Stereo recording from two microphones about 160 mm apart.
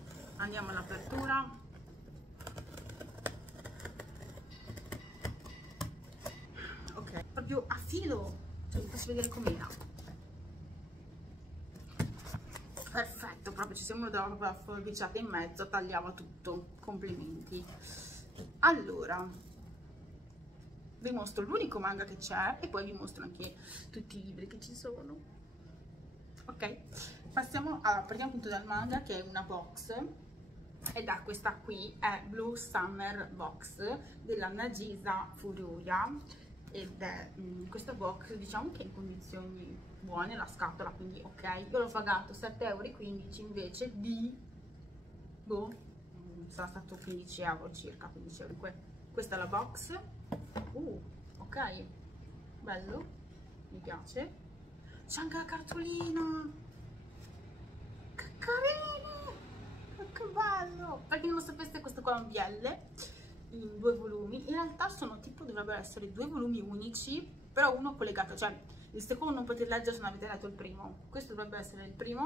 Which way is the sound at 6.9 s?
15° right (ahead or behind).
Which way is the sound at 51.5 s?
10° right (ahead or behind).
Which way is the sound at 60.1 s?
20° right (ahead or behind).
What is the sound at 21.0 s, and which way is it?
A woman's voice, 15° right (ahead or behind).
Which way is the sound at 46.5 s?
15° right (ahead or behind).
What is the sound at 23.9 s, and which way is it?
A woman's voice, centre (ahead or behind).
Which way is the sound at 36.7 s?
5° right (ahead or behind).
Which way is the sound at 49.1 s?
15° right (ahead or behind).